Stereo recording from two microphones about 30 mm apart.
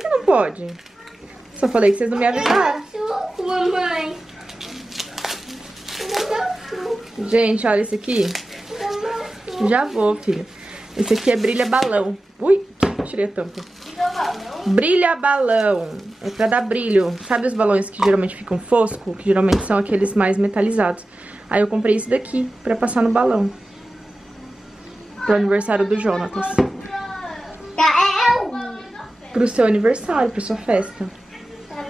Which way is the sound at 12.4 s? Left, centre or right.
Right.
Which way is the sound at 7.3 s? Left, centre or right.
Right.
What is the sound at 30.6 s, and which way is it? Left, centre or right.
A woman's voice, right.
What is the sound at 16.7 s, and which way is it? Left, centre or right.
Speech, right.